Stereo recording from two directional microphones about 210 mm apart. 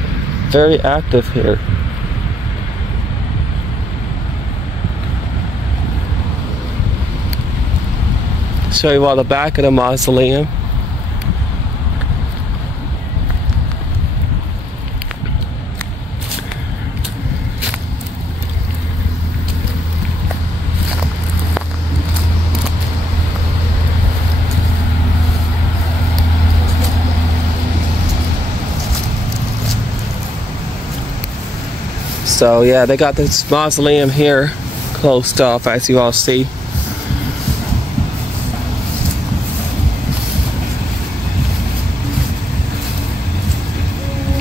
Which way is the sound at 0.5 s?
40° right (ahead or behind).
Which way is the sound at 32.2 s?
15° right (ahead or behind).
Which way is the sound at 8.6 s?
20° right (ahead or behind).